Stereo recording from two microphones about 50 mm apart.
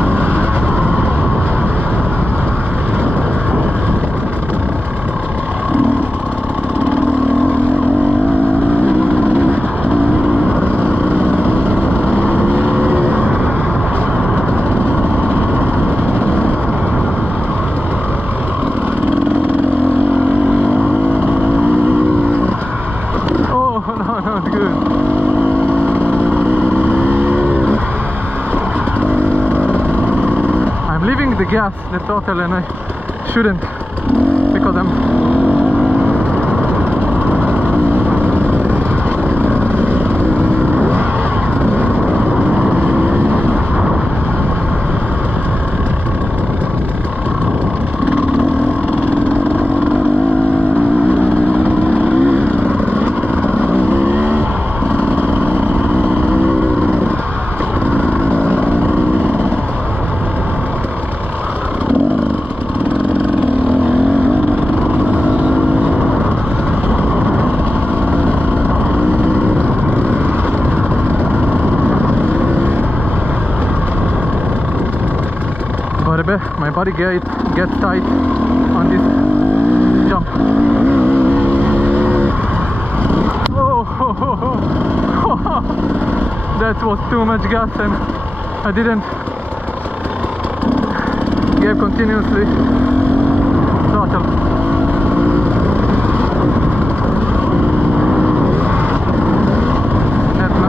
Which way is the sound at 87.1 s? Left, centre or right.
Right.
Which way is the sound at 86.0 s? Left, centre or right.
Right.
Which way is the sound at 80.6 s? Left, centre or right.
Right.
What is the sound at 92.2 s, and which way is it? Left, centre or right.
Speech, right.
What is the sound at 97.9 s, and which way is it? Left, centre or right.
Vehicle, right.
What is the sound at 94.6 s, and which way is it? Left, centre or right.
Vehicle, right.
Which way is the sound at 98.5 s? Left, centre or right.
Right.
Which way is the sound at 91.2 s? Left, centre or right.
Right.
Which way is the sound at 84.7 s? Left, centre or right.
Right.